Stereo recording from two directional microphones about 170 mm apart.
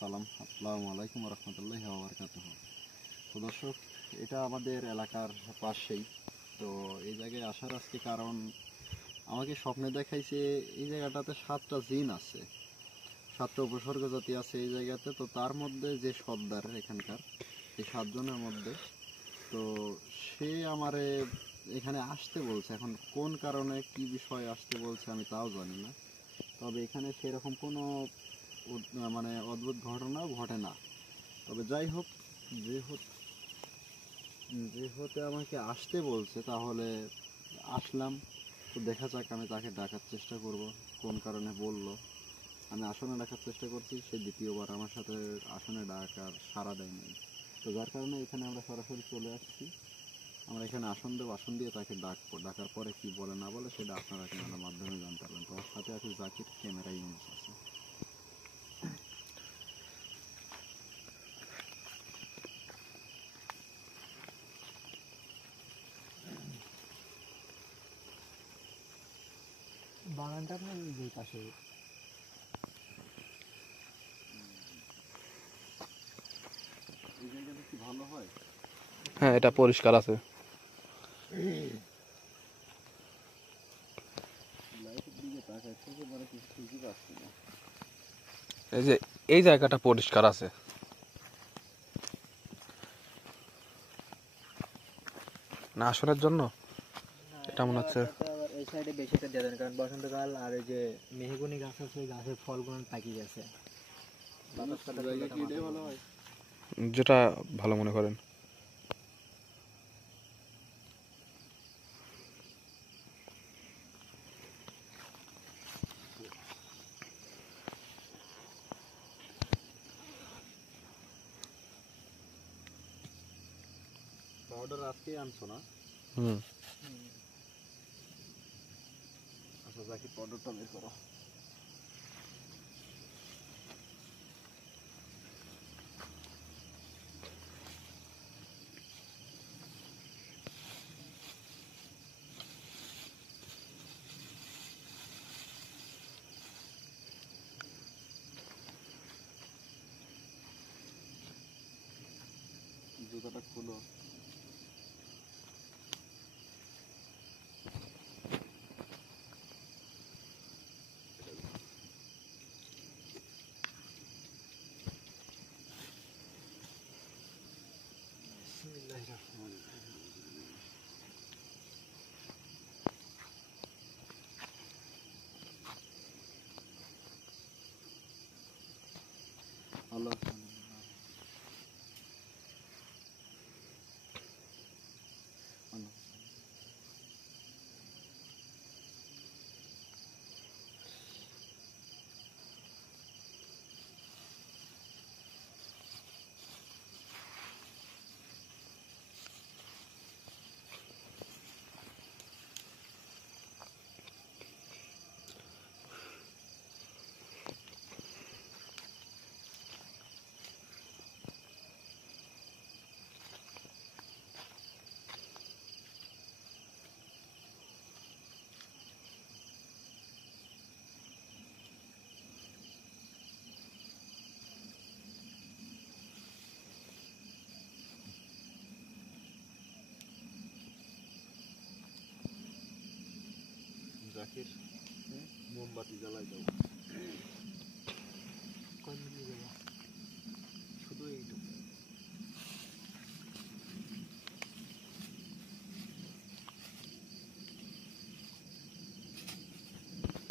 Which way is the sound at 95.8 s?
5° left (ahead or behind).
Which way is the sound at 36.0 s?
Centre (ahead or behind).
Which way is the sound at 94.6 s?
15° right (ahead or behind).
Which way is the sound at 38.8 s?
10° left (ahead or behind).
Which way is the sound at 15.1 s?
5° left (ahead or behind).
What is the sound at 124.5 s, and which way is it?
Speech, centre (ahead or behind).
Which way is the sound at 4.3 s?
5° left (ahead or behind).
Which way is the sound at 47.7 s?
5° left (ahead or behind).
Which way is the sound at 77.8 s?
5° right (ahead or behind).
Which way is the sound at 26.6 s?
5° left (ahead or behind).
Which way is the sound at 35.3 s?
40° left (ahead or behind).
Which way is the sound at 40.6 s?
10° left (ahead or behind).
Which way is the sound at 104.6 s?
15° right (ahead or behind).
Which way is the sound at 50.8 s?
5° left (ahead or behind).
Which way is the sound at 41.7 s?
5° right (ahead or behind).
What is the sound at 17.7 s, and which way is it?
Speech, 5° right (ahead or behind).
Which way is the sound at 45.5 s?
Centre (ahead or behind).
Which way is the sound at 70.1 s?
15° right (ahead or behind).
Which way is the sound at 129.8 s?
Centre (ahead or behind).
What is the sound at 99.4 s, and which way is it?
Speech, 15° right (ahead or behind).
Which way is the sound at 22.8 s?
5° left (ahead or behind).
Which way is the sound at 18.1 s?
Centre (ahead or behind).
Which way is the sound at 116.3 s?
Centre (ahead or behind).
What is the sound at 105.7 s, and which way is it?
Speech, 5° left (ahead or behind).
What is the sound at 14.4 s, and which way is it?
Speech, 15° right (ahead or behind).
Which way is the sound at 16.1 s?
10° left (ahead or behind).